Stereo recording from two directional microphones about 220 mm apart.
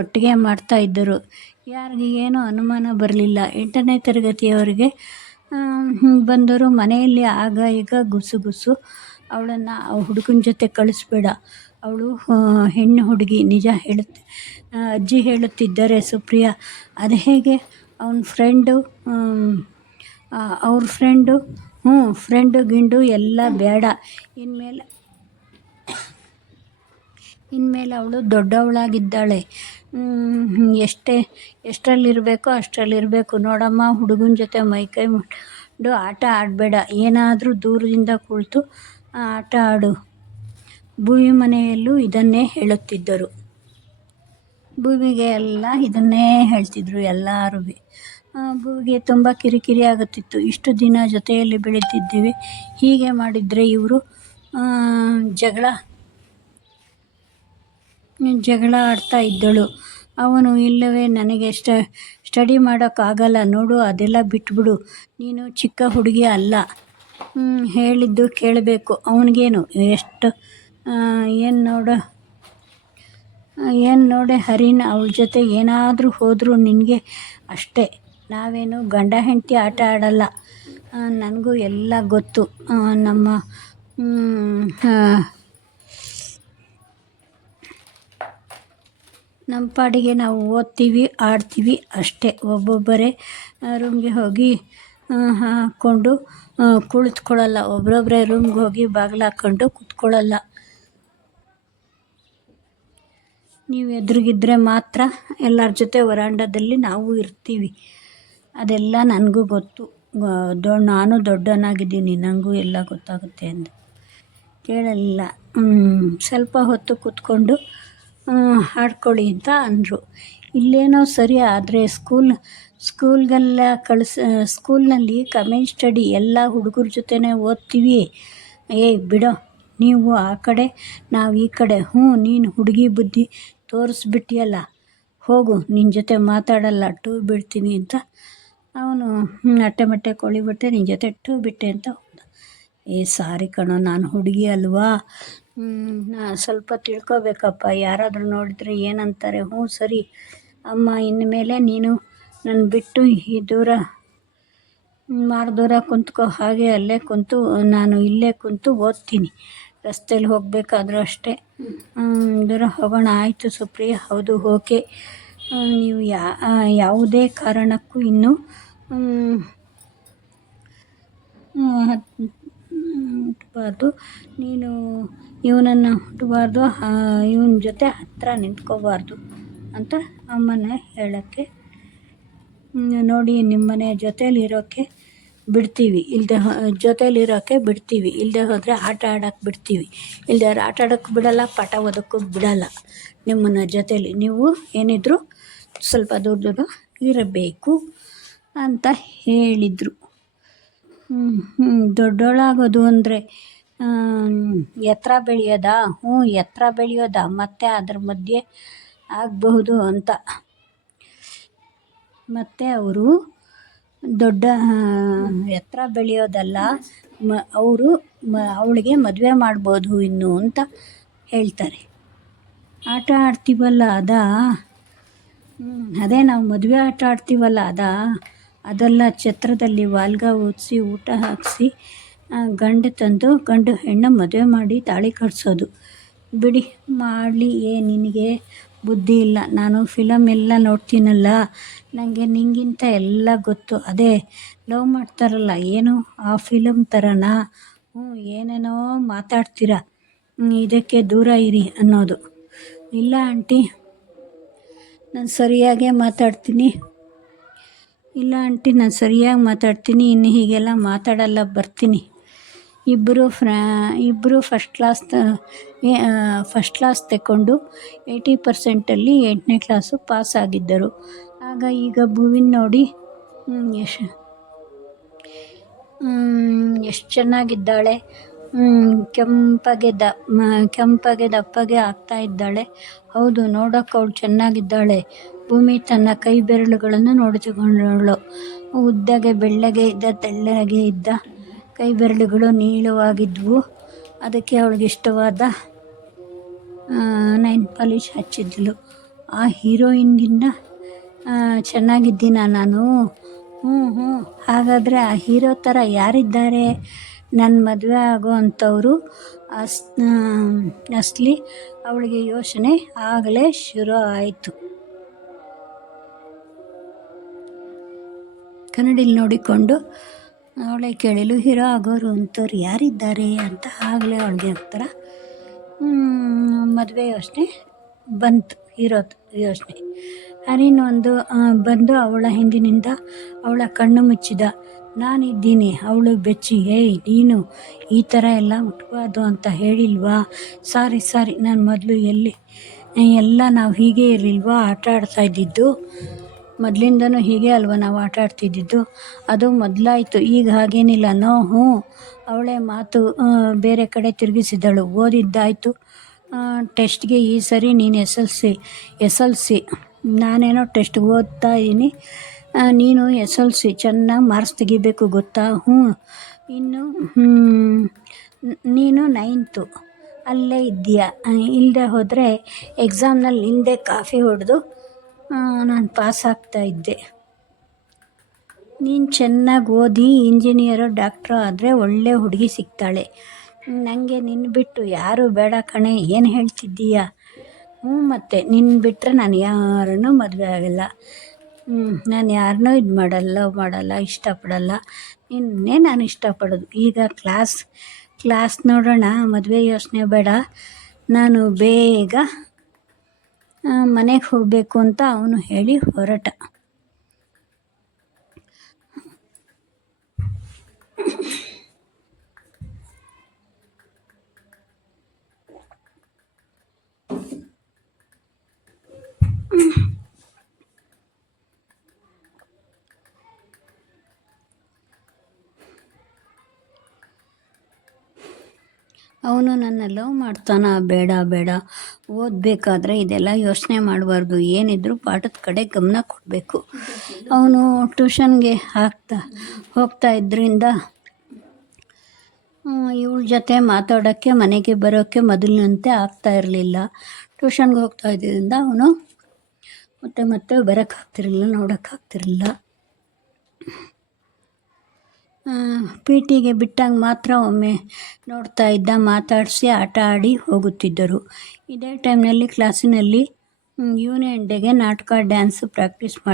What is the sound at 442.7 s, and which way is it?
A woman's voice, 55° right (ahead or behind).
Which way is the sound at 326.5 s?
50° right (ahead or behind).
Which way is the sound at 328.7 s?
55° right (ahead or behind).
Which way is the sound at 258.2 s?
55° right (ahead or behind).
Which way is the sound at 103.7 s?
50° right (ahead or behind).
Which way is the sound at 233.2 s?
50° right (ahead or behind).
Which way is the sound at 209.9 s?
50° right (ahead or behind).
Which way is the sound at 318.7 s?
55° right (ahead or behind).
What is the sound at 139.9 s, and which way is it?
Speech, 50° right (ahead or behind).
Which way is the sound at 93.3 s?
50° right (ahead or behind).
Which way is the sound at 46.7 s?
50° right (ahead or behind).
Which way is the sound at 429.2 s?
55° right (ahead or behind).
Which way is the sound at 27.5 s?
50° right (ahead or behind).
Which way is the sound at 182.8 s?
45° right (ahead or behind).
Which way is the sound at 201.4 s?
50° right (ahead or behind).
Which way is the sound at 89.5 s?
50° right (ahead or behind).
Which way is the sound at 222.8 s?
50° right (ahead or behind).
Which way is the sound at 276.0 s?
55° right (ahead or behind).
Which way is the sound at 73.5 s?
50° right (ahead or behind).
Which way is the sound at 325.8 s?
55° right (ahead or behind).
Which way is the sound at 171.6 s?
50° right (ahead or behind).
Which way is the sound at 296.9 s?
50° right (ahead or behind).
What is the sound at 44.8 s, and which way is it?
A woman's voice, 55° right (ahead or behind).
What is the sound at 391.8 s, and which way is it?
Speech, 60° right (ahead or behind).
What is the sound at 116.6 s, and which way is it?
Speech, 50° right (ahead or behind).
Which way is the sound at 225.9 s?
50° right (ahead or behind).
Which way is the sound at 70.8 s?
50° right (ahead or behind).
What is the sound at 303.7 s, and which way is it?
Speech, 55° right (ahead or behind).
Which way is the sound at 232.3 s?
50° right (ahead or behind).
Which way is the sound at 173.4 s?
50° right (ahead or behind).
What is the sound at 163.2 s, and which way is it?
Speech, 45° right (ahead or behind).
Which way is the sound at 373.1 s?
55° right (ahead or behind).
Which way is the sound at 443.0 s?
50° right (ahead or behind).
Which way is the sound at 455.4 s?
55° right (ahead or behind).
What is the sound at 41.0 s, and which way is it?
A woman's voice, 50° right (ahead or behind).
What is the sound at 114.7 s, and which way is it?
Speech, 55° right (ahead or behind).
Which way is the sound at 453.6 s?
55° right (ahead or behind).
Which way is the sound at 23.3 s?
50° right (ahead or behind).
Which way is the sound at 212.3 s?
50° right (ahead or behind).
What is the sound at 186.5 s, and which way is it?
Speech, 55° right (ahead or behind).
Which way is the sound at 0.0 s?
55° right (ahead or behind).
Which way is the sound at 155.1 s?
50° right (ahead or behind).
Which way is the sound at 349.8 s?
50° right (ahead or behind).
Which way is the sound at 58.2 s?
55° right (ahead or behind).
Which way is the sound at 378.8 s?
55° right (ahead or behind).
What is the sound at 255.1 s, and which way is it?
A woman's voice, 40° right (ahead or behind).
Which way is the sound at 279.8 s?
55° right (ahead or behind).